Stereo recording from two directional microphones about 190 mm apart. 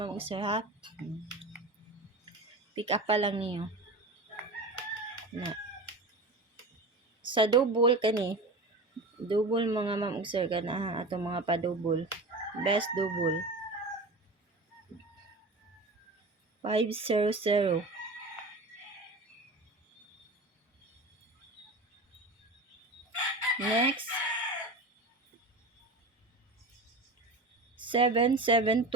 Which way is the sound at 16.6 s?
30° right (ahead or behind).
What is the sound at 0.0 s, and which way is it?
Speech, 30° right (ahead or behind).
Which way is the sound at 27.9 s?
25° right (ahead or behind).